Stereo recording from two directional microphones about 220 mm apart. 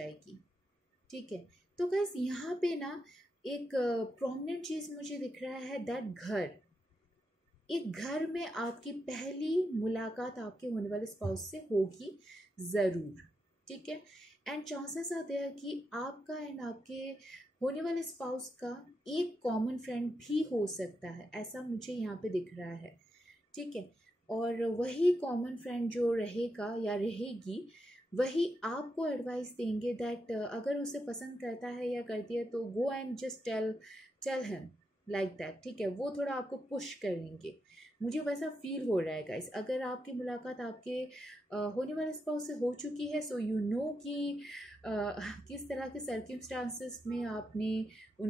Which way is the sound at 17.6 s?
Centre (ahead or behind).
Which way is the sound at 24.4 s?
Centre (ahead or behind).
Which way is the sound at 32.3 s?
Centre (ahead or behind).